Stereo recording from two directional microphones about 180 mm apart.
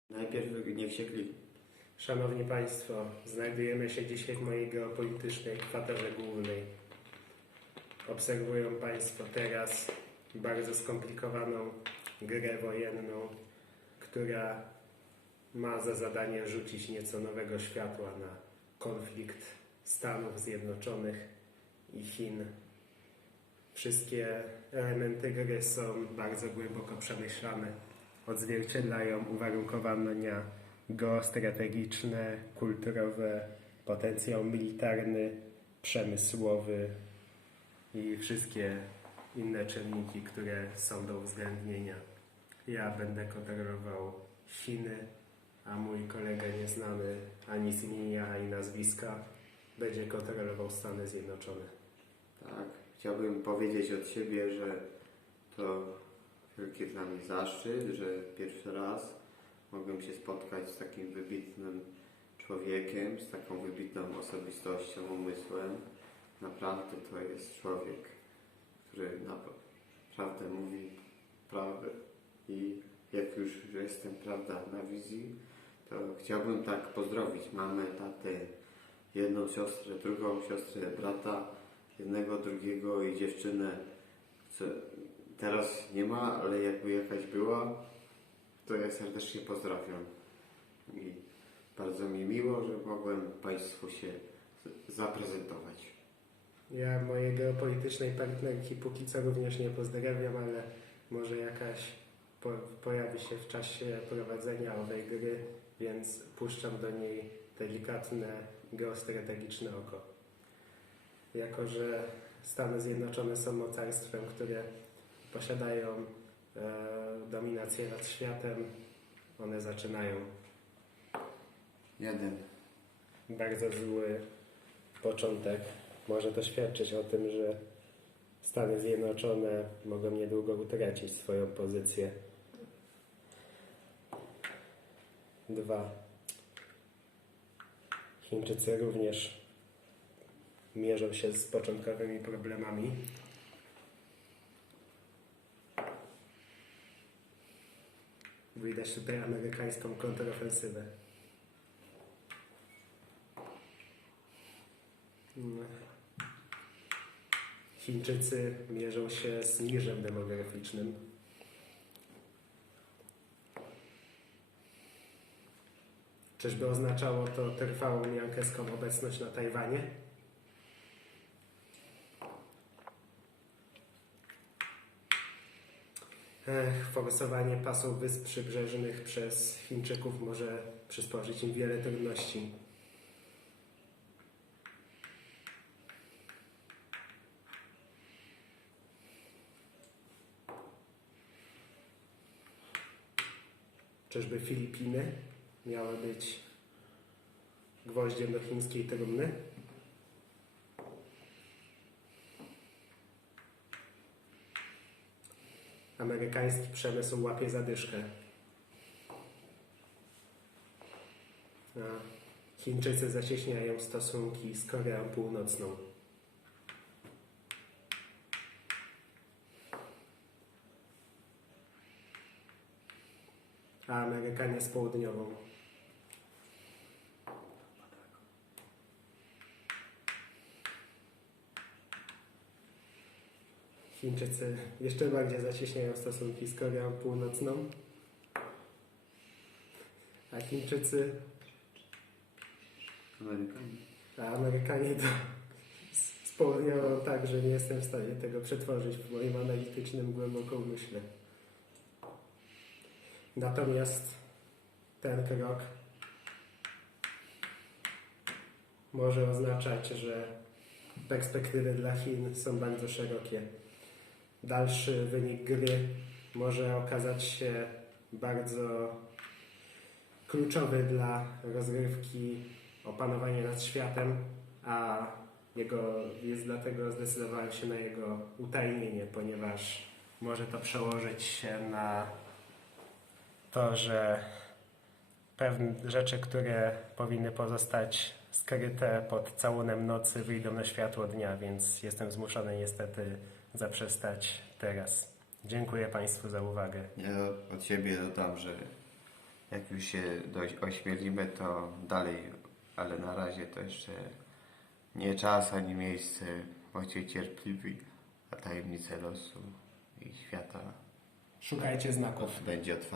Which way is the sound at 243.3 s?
Centre (ahead or behind).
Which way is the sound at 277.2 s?
25° right (ahead or behind).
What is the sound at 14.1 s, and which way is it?
Speech, 15° right (ahead or behind).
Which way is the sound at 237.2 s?
Centre (ahead or behind).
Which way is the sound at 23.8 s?
15° right (ahead or behind).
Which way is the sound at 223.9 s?
20° right (ahead or behind).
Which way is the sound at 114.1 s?
25° right (ahead or behind).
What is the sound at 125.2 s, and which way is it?
A man's voice, 10° right (ahead or behind).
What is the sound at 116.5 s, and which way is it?
Speech, 20° right (ahead or behind).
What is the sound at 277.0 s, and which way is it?
Speech, centre (ahead or behind).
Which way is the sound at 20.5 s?
20° right (ahead or behind).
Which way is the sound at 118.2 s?
20° right (ahead or behind).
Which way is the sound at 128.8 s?
10° right (ahead or behind).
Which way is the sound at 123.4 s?
10° right (ahead or behind).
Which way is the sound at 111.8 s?
20° right (ahead or behind).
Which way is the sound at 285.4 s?
Centre (ahead or behind).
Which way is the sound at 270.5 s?
20° right (ahead or behind).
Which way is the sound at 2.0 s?
15° right (ahead or behind).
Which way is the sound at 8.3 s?
15° right (ahead or behind).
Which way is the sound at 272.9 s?
15° right (ahead or behind).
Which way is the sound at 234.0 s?
20° right (ahead or behind).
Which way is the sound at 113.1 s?
45° right (ahead or behind).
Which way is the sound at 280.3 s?
10° right (ahead or behind).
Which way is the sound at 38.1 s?
10° right (ahead or behind).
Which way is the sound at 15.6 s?
15° right (ahead or behind).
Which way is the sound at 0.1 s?
10° left (ahead or behind).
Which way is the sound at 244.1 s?
20° right (ahead or behind).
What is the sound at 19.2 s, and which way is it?
Speech, 20° right (ahead or behind).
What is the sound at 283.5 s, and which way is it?
Speech, 10° right (ahead or behind).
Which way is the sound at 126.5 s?
10° right (ahead or behind).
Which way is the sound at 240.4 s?
Centre (ahead or behind).